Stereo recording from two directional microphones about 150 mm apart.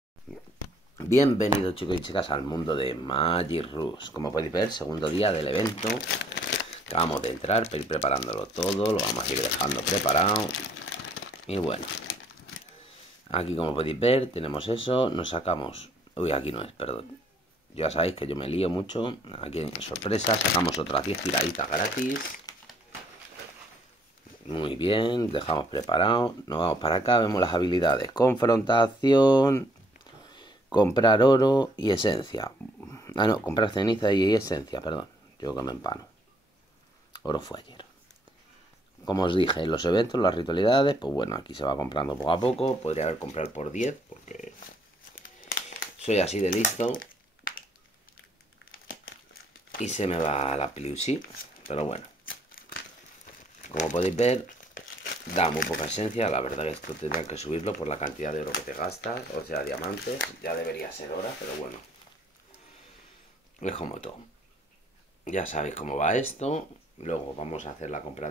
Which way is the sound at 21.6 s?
55° left (ahead or behind).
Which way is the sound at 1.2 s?
40° left (ahead or behind).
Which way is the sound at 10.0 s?
50° left (ahead or behind).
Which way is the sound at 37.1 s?
30° left (ahead or behind).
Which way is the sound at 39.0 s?
30° left (ahead or behind).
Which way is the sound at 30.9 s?
30° left (ahead or behind).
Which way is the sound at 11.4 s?
40° left (ahead or behind).